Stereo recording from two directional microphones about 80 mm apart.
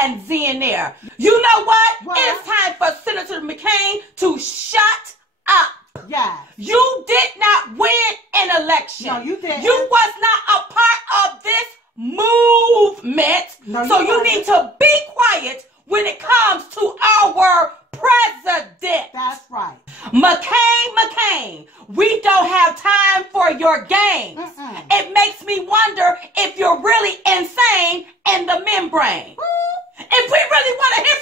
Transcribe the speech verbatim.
and then there. You know what? what? It's time for Senator McCain to shut up. Yeah. You did not win an election. No, you didn't. You was not a part of this movement. No, so you, you need to be quiet when it comes to our president. That's right. McCain, McCain, we don't have time for your games. Mm-mm. It makes me wonder if you're really insane in the membrane. If we really want to hear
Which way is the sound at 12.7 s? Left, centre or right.
Right.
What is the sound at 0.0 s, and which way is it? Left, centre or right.
Speech, right.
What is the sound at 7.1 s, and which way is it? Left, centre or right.
Speech, right.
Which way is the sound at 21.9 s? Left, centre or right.
Centre.